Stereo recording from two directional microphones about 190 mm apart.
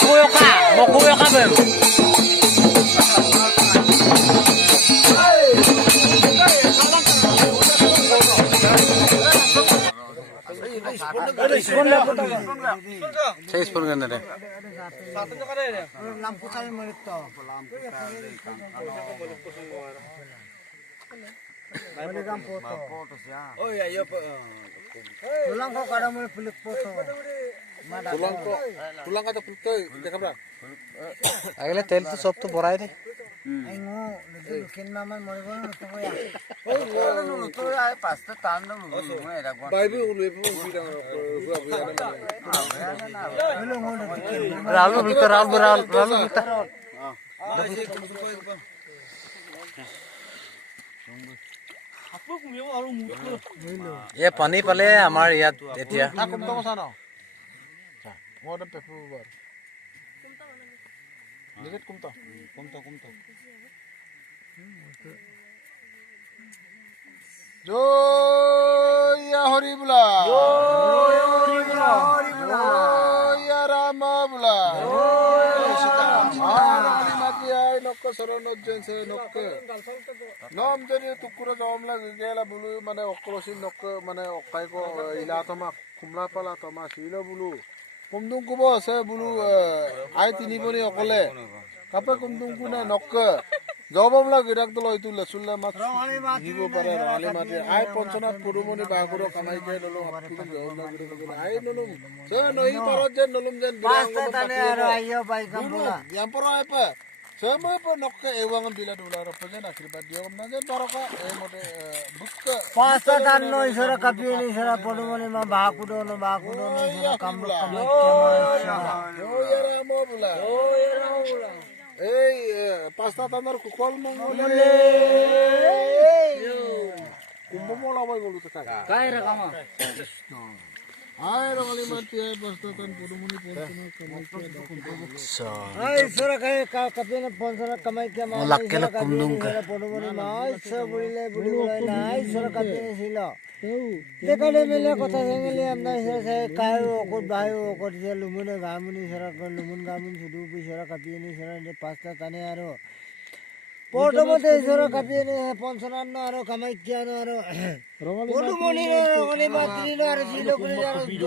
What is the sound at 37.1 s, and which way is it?
Speech, 20° left (ahead or behind).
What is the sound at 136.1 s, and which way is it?
Speech, centre (ahead or behind).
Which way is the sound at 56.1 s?
15° left (ahead or behind).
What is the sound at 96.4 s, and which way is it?
A man's voice, 40° left (ahead or behind).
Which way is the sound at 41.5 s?
40° left (ahead or behind).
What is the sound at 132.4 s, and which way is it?
Speech, 40° left (ahead or behind).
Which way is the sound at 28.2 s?
50° left (ahead or behind).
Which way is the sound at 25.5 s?
10° left (ahead or behind).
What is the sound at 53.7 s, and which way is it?
Mantra, 20° left (ahead or behind).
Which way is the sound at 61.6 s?
20° left (ahead or behind).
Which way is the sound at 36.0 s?
50° left (ahead or behind).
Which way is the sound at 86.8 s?
25° left (ahead or behind).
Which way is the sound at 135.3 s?
15° right (ahead or behind).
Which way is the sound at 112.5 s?
20° left (ahead or behind).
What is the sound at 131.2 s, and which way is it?
A man's voice, 25° left (ahead or behind).